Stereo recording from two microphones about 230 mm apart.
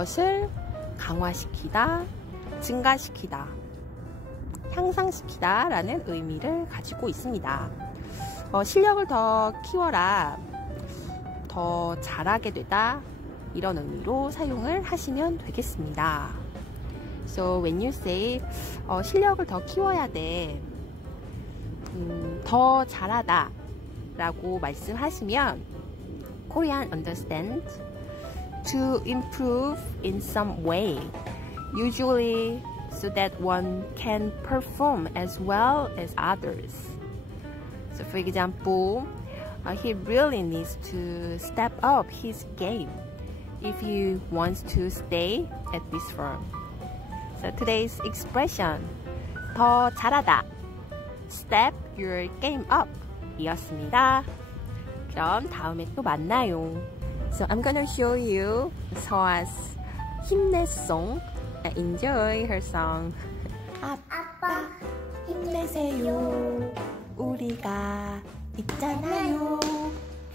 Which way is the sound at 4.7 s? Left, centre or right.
Centre.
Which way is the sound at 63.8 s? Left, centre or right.
Centre.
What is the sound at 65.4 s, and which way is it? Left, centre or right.
Speech, centre.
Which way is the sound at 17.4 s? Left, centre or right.
Centre.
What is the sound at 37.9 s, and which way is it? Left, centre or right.
Speech, centre.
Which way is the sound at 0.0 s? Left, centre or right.
Centre.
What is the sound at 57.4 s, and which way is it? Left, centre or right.
Speech, centre.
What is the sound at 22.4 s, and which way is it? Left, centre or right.
A woman's voice, centre.